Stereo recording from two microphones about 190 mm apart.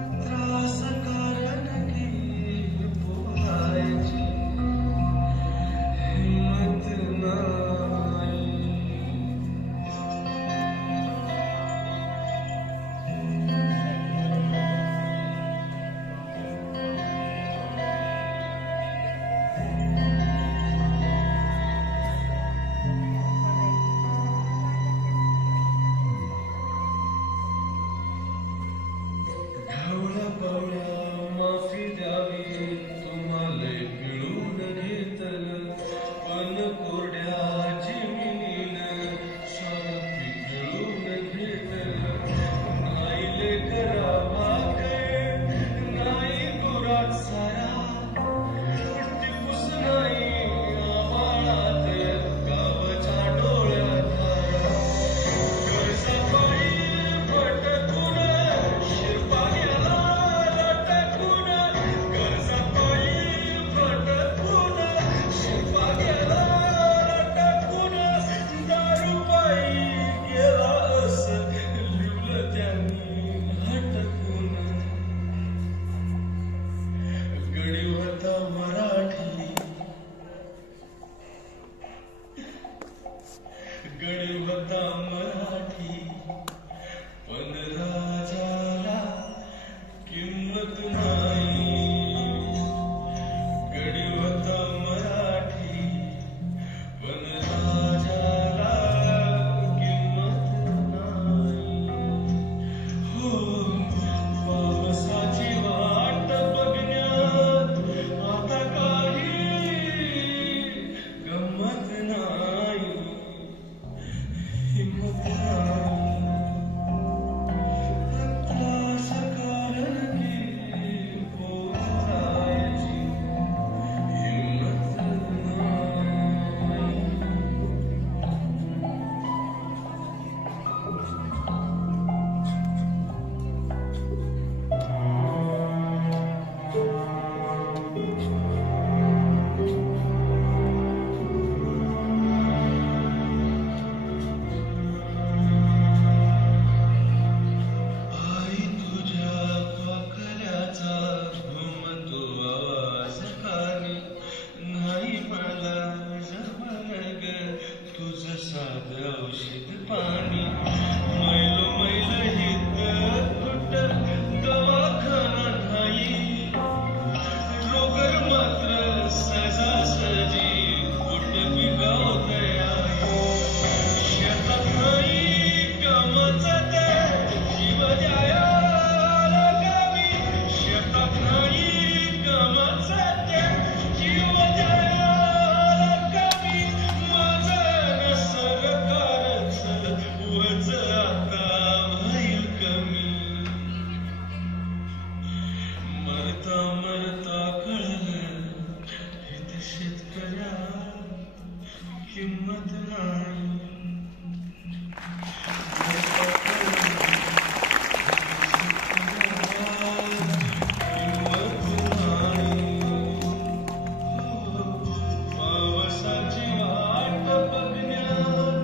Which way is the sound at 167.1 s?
45° left (ahead or behind).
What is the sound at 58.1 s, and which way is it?
Music, 50° left (ahead or behind).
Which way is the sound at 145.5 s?
45° left (ahead or behind).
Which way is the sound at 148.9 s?
45° left (ahead or behind).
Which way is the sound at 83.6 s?
50° left (ahead or behind).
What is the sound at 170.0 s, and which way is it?
Music, 40° left (ahead or behind).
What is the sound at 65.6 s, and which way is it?
Music, 55° left (ahead or behind).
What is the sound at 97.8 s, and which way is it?
Music, 45° left (ahead or behind).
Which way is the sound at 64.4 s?
55° left (ahead or behind).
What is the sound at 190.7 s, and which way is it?
Music, 45° left (ahead or behind).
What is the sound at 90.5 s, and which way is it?
Music, 50° left (ahead or behind).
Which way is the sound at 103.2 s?
50° left (ahead or behind).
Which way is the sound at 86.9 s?
50° left (ahead or behind).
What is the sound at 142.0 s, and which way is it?
Music, 45° left (ahead or behind).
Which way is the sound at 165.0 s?
45° left (ahead or behind).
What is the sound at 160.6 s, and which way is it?
Music, 35° left (ahead or behind).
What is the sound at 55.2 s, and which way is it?
Music, 55° left (ahead or behind).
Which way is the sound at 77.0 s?
50° left (ahead or behind).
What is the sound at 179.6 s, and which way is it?
Music, 45° left (ahead or behind).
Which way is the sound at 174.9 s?
40° left (ahead or behind).